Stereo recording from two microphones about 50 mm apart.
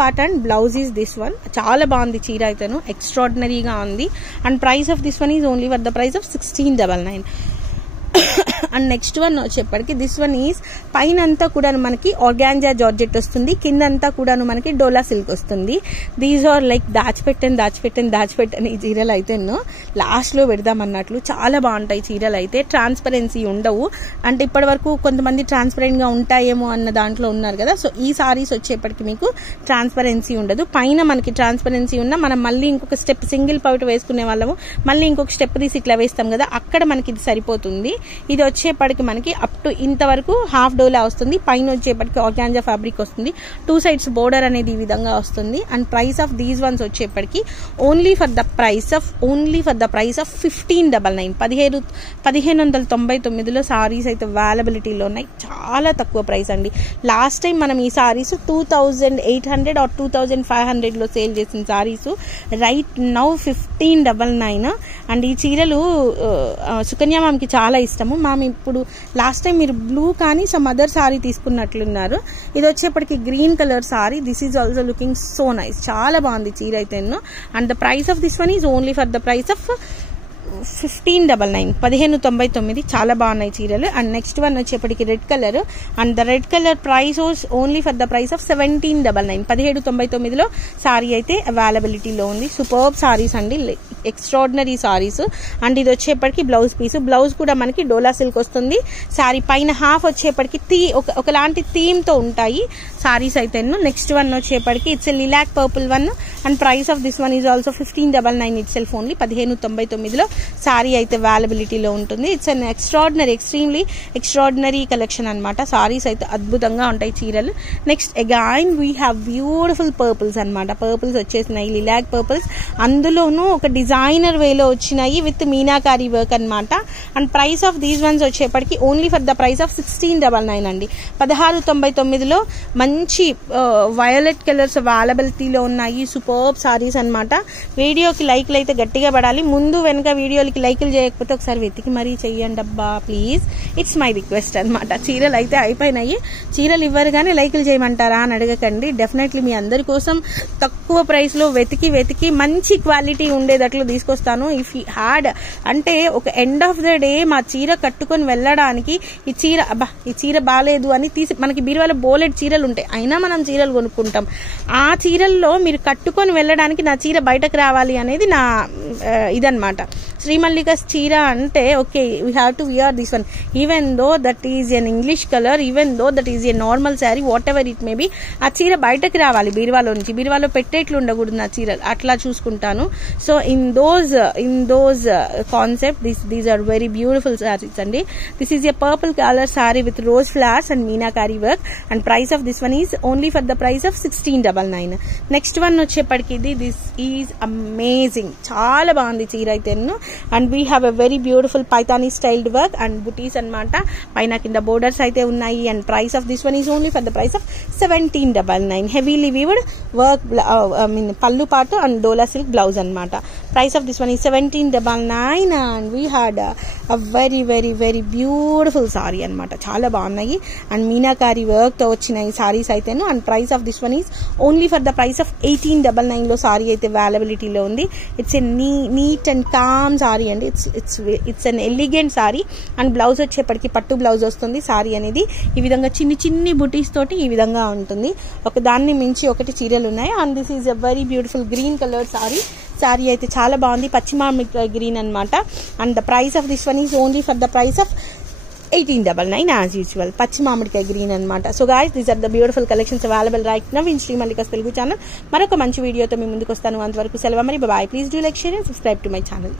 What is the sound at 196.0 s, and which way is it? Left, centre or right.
Speech, centre.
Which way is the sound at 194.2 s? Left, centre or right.
Right.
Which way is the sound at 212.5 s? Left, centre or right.
Right.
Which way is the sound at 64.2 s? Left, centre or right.
Right.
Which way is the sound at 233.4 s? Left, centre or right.
Right.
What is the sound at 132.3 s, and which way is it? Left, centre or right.
A woman's voice, centre.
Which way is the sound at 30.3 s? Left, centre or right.
Right.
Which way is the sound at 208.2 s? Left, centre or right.
Right.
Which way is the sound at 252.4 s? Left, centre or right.
Left.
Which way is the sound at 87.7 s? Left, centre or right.
Right.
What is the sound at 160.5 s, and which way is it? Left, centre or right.
Speech, right.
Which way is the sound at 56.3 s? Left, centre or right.
Left.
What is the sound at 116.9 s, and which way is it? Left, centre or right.
Speech, right.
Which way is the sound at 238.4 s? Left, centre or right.
Right.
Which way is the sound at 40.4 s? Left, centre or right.
Centre.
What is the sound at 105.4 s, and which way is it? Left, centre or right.
Speech, centre.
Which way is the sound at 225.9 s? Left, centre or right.
Right.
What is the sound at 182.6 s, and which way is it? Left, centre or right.
Speech, right.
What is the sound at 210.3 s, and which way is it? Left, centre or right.
Speech, right.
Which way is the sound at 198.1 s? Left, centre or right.
Right.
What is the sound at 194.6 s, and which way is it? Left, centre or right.
A woman's voice, right.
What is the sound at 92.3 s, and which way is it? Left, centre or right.
A woman's voice, right.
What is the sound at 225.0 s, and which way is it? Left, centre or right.
A woman's voice, right.